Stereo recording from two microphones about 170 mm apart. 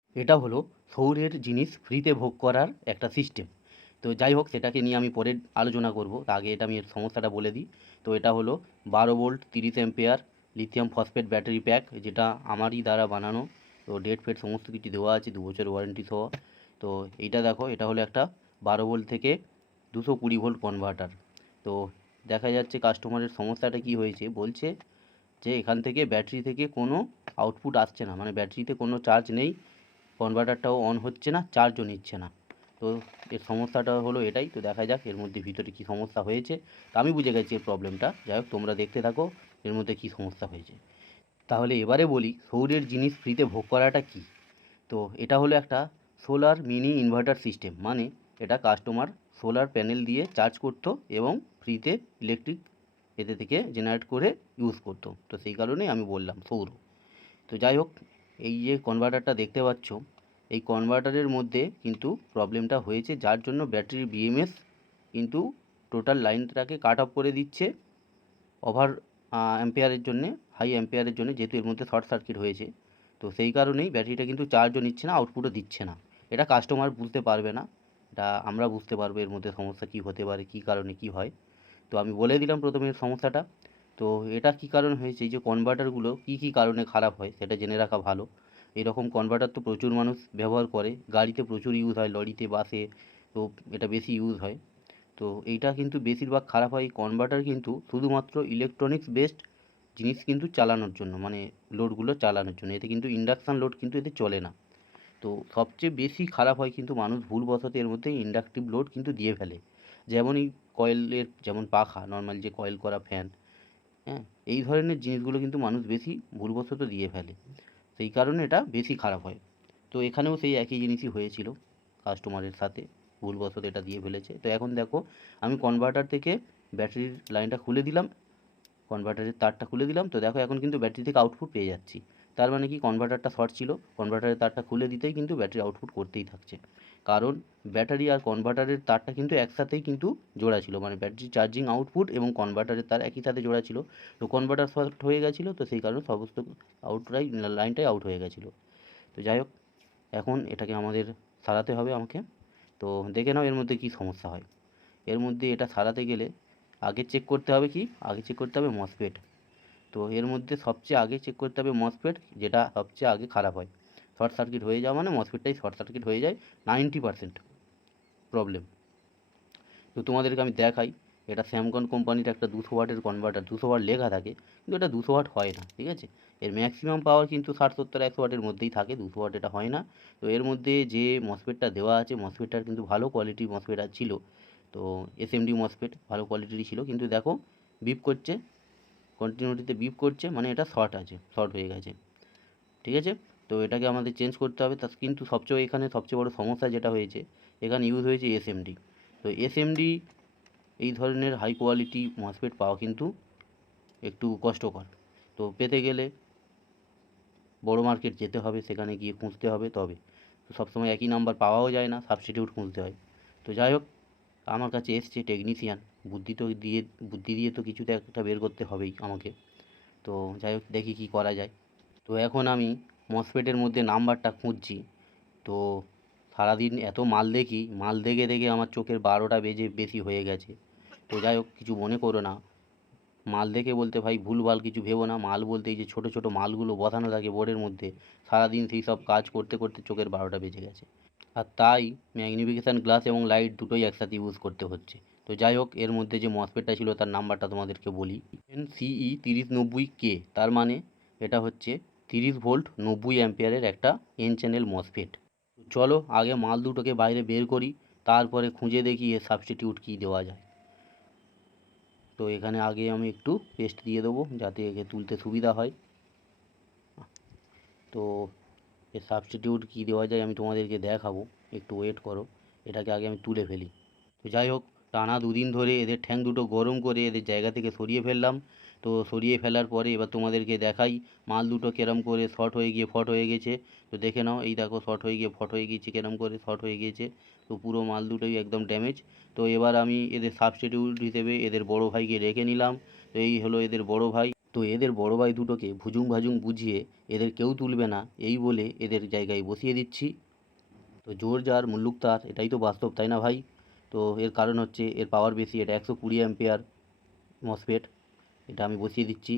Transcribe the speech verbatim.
এটা হলো সৌরের জিনিস ফ্রিতে ভোগ করার একটা সিস্টেম। তো যাই হোক, সেটাকে নিয়ে আমি পরে আলোচনা করব। তা আগে এটা আমি এর সমস্যাটা বলে দিই। তো এটা হলো বারো ভোল্ট তিরিশ ampere lithium phosphate battery pack, যেটা আমারই দ্বারা বানানো। তো ডেট ফেট সমস্ত কিছু দেওয়া আছে, দু বছর ওয়ারেন্টি সহ। তো এইটা দেখো, এটা হলো একটা বারো ভোল্ট থেকে দুশো কুড়ি ভোল্ট কনভার্টার। তো দেখা যাচ্ছে কাস্টমারের সমস্যাটা কি হয়েছে, বলছে যে এখান থেকে ব্যাটারি থেকে কোনো আউটপুট আসছে না, মানে ব্যাটারিতে কোনো চার্জ নেই, কনভার্টারটাও অন হচ্ছে না, চার্জও নিচ্ছে না। তো এর সমস্যাটা হলো এটাই। তো দেখা যাক এর মধ্যে ভিতরে কী সমস্যা হয়েছে। তো আমি বুঝে গেছি এর প্রবলেমটা। যাই হোক, তোমরা দেখতে থাকো এর মধ্যে কী সমস্যা হয়েছে। তাহলে এবারে বলি সৌরের জিনিস ফ্রিতে ভোগ করাটা কি। তো এটা হলো একটা সোলার মিনি ইনভার্টার সিস্টেম, মানে এটা কাস্টমার সোলার প্যানেল দিয়ে চার্জ করতো এবং ফ্রিতে ইলেকট্রিক এতে থেকে জেনারেট করে ইউজ করতো। তো সেই কারণেই আমি বললাম সৌর। তো যাই হোক, এই যে কনভার্টারটা দেখতে পাচ্ছ, এই কনভার্টারের মধ্যে কিন্তু প্রবলেমটা হয়েছে, যার জন্য ব্যাটারির বিএমএস কিন্তু টোটাল লাইনটাকে কাট অফ করে দিচ্ছে ওভার অ্যাম্পিয়ারের জন্যে, হাই অ্যাম্পিয়ারের জন্য, যেহেতু এর মধ্যে শর্ট সার্কিট হয়েছে। তো সেই কারণেই ব্যাটারিটা কিন্তু চার্জও নিচ্ছে না, আউটপুটও দিচ্ছে না। এটা কাস্টমার বুঝতে পারবে না, এটা আমরা বুঝতে পারবো এর মধ্যে সমস্যা কী হতে পারে, কী কারণে কী হয়। তো আমি বলে দিলাম প্রথমে এর সমস্যাটা। তো এটা কী কারণ হয়েছে, এই যে কনভার্টারগুলো কী কী কারণে খারাপ হয় সেটা জেনে রাখা ভালো। এরকম কনভার্টার তো প্রচুর মানুষ ব্যবহার করে, গাড়িতে প্রচুর ইউজ হয়, লরিতে বাসে তো এটা বেশি ইউজ হয়। তো এইটা কিন্তু বেশিরভাগ খারাপ হয়। কনভার্টার কিন্তু শুধুমাত্র ইলেকট্রনিক্স বেসড জিনিস কিন্তু চালানোর জন্য, মানে লোডগুলো চালানোর জন্য, এতে কিন্তু ইন্ডাকশান লোড কিন্তু এতে চলে না। তো সবচেয়ে বেশি খারাপ হয় কিন্তু মানুষ ভুলবশত এর মধ্যে ইন্ডাকটিভ লোড কিন্তু দিয়ে ফেলে। যেমন এই কয়েলের, যেমন পাখা, নর্মাল যে কয়েল করা ফ্যান, হ্যাঁ, এই ধরনের জিনিসগুলো কিন্তু মানুষ বেশি ভুলবশত দিয়ে ফেলে, সেই কারণে এটা বেশি খারাপ হয়। তো এখানেও সেই একই জিনিসই হয়েছিল কাস্টমারের সাথে, ভুলবশত এটা দিয়ে ফেলেছে। তো এখন দেখো, আমি কনভার্টার থেকে ব্যাটারির লাইনটা খুলে দিলাম, কনভার্টারের তারটা খুলে দিলাম। তো দেখো এখন কিন্তু ব্যাটারি থেকে আউটপুট পেয়ে যাচ্ছি। তার মানে কি, কনভার্টারটা শর্ট ছিল, কনভার্টারের তারটা খুলে দিতেই কিন্তু ব্যাটারি আউটপুট করতেই থাকছে। কারণ ব্যাটারি আর কনভার্টারের তারটা কিন্তু একসাথেই কিন্তু জোড়া ছিল, মানে ব্যাটারি চার্জিং আউটপুট এবং কনভার্টারের তার একই সাথে জোড়া ছিল। তো কনভার্টার শর্ট হয়ে গেছিলো, তো সেই কারণে সমস্ত আউটরাই লাইনটাই আউট হয়ে গেছিলো। তো যাই হোক, এখন এটাকে আমাদের সারাতে হবে আমাকে। তো দেখে নাও এর মধ্যে কী সমস্যা হয়। এর মধ্যে এটা সারাতে গেলে আগে চেক করতে হবে কি, আগে চেক করতে হবে মসফেট। তো এর মধ্যে সবচেয়ে আগে চেক করতে হবে মসফেট, যেটা সবচেয়ে আগে খারাপ হয়। শর্ট সার্কিট হয়ে যাওয়া মানে মসফেটটাই শর্ট সার্কিট হয়ে যায় নাইনটি পারসেন্ট। প্রবলেম। তো তোমাদেরকে আমি দেখাই, এটা স্যামকন কোম্পানির একটা দুশো ওয়াটের কনভার্টার, দুশো ওয়াট লেখা থাকে কিন্তু এটা দুশো ওয়াট হয় না, ঠিক আছে। এর ম্যাক্সিমাম পাওয়ার কিন্তু ষাট সত্তর একশো ওয়াটের মধ্যেই থাকে, দুশো ওয়াট এটা হয় না। তো এর মধ্যে যে মসফেটটা দেওয়া আছে, মসফেটটার কিন্তু ভালো কোয়ালিটির মসফেট ছিল, তো এসএমডি মসফেট ভালো কোয়ালিটিরই ছিল, কিন্তু দেখো বিপ করছে, কন্টিনিউটিতে বিপ করছে, মানে এটা শর্ট আছে, শর্ট হয়ে গেছে, ঠিক আছে। তো এটাকে আমাদের চেঞ্জ করতে হবে। তা কিন্তু সবচেয়ে এখানে সবচেয়ে বড় সমস্যা যেটা হয়েছে, এখানে ইউজ হয়েছে এসএমডি। তো এসএমডি এই ধরনের হাই কোয়ালিটি মসফেট পাওয়া কিন্তু একটু কষ্টকর। তো পেতে গেলে বড় মার্কেট যেতে হবে, সেখানে গিয়ে খুঁজতে হবে, তবে তো সবসময় একই নাম্বার পাওয়াও যায় না, সাবস্টিটিউট খুঁজতে হয়। তো যাই হোক, আমার কাছে এসছে টেকনিশিয়ান, বুদ্ধি তো দিয়ে বুদ্ধি দিয়ে তো কিছুতে একটা বের করতে হবেই আমাকে। তো যাই হোক, দেখি কী করা যায়। তো এখন আমি মসফেটের মধ্যে নাম্বারটা খুঁজছি। তো সারাদিন এত মাল দেখি, মাল দেখে দেখে আমার চোখের বারোটা বেজে বেশি হয়ে গেছে। তো যাই হোক, কিছু মনে করো না, মাল দেখে বলতে ভাই ভুলভাল কিছু ভেবো না। মাল বলতে এই যে ছোটো ছোটো মালগুলো বসানো থাকে বোর্ডের মধ্যে, সারাদিন সেই সব কাজ করতে করতে চোখের বারোটা বেজে গেছে। আর তাই ম্যাগনিফিকেশান গ্লাস এবং লাইট দুটোই একসাথে ইউজ করতে হচ্ছে। তো যাই হোক, এর মধ্যে যে মসফেটটা ছিল তার নাম্বারটা তোমাদেরকে বলি, এন সিই তিরিশ নব্বই কে। তার মানে এটা হচ্ছে তিরিশ ভোল্ট নব্বই অ্যাম্পিয়ারের একটা এন চ্যানেল মসফেট। চলো আগে মাল দুটোকে বাইরে বের করি, তারপরে খুঁজে দেখি এর সাবস্টিটিউট কী দেওয়া যায়। তো এখানে আগে আমি একটু পেস্ট দিয়ে দেবো যাতে একে তুলতে সুবিধা হয়। তো এর সাবস্টিটিউট কী দেওয়া যায় আমি তোমাদেরকে দেখাবো, একটু ওয়েট করো, এটাকে আগে আমি তুলে ফেলি। তো যাই হোক, টানা দুদিন ধরে এদের ঠ্যাং দুটো গরম করে এদের জায়গা থেকে সরিয়ে ফেললাম। তো সরিয়ে ফেলার পরে এবার তোমাদেরকে দেখাই মাল দুটো কেরম করে শর্ট হয়ে গিয়ে ফট হয়ে গেছে। তো দেখে নাও, এই দেখো শর্ট হয়ে গিয়ে ফট হয়ে গিয়েছে, কেরম করে শর্ট হয়ে গিয়েছে। তো পুরো মাল দুটোই একদম ড্যামেজ। তো এবার আমি এদের সাবস্টিটিউট হিসেবে এদের বড় ভাইকে রেখে নিলাম। তো এই হলো এদের বড় ভাই। তো এদের বড় ভাই দুটোকে ভুজুং ভাজুং বুঝিয়ে এদের কেউ তুলবে না এই বলে এদের জায়গায় বসিয়ে দিচ্ছি। তো জোর যার মুল্লুক তার, এটাই তো বাস্তব, তাই না ভাই? তো এর কারণ হচ্ছে এর পাওয়ার বেশি, এটা একশো কুড়ি অ্যাম্পিয়ার মসফেট, এটা আমি বসিয়ে দিচ্ছি।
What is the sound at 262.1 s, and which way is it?
Speech, 20° left (ahead or behind).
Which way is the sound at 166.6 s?
20° left (ahead or behind).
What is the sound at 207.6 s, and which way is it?
Speech, 20° left (ahead or behind).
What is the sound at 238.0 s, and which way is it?
Speech, 20° left (ahead or behind).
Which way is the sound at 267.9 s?
20° left (ahead or behind).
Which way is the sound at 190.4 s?
20° left (ahead or behind).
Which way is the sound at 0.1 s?
25° left (ahead or behind).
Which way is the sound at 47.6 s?
20° left (ahead or behind).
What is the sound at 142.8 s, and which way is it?
Speech, 25° left (ahead or behind).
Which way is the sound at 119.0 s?
25° left (ahead or behind).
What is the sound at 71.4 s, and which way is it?
Speech, 20° left (ahead or behind).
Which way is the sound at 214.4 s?
20° left (ahead or behind).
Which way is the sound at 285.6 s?
20° left (ahead or behind).